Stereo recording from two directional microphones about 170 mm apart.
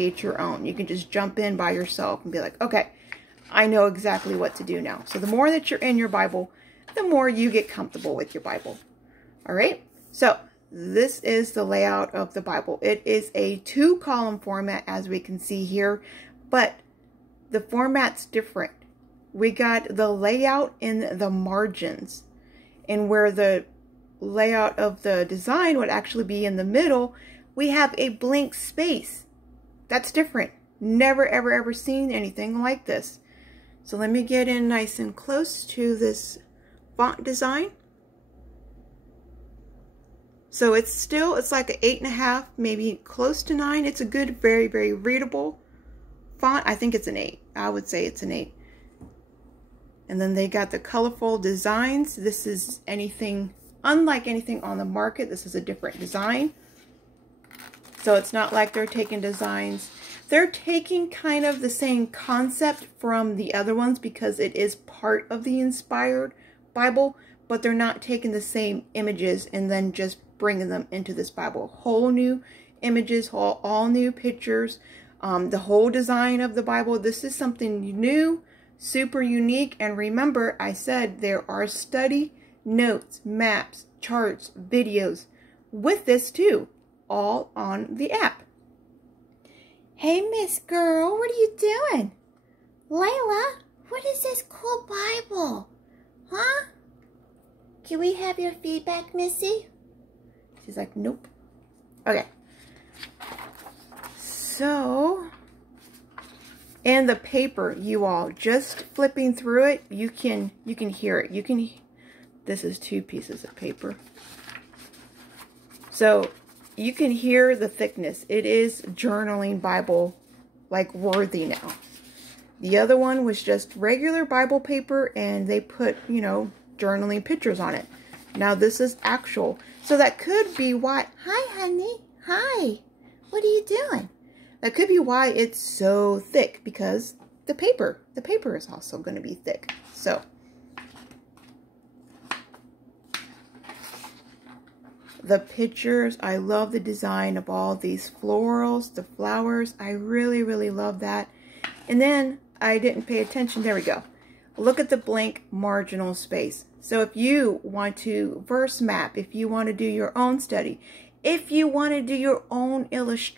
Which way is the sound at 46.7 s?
10° right (ahead or behind).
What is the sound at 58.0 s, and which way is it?
Speech, 15° right (ahead or behind).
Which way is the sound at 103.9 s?
15° right (ahead or behind).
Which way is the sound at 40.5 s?
10° right (ahead or behind).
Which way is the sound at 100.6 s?
15° right (ahead or behind).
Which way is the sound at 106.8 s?
15° right (ahead or behind).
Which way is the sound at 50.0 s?
15° right (ahead or behind).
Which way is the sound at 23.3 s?
15° right (ahead or behind).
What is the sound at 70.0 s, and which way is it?
A woman's voice, 15° right (ahead or behind).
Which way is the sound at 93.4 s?
5° right (ahead or behind).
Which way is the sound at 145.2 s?
20° right (ahead or behind).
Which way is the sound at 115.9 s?
10° right (ahead or behind).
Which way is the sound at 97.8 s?
10° right (ahead or behind).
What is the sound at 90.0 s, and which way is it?
Speech, 5° right (ahead or behind).